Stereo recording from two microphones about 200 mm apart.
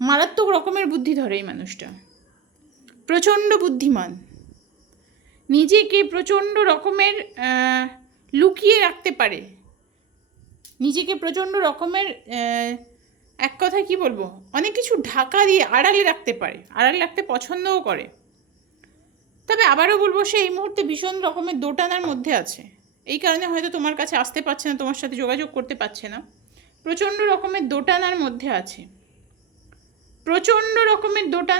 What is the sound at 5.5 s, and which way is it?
A woman's voice, 60° right (ahead or behind).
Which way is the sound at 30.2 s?
60° right (ahead or behind).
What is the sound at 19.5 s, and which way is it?
A woman's voice, 55° right (ahead or behind).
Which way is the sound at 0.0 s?
20° right (ahead or behind).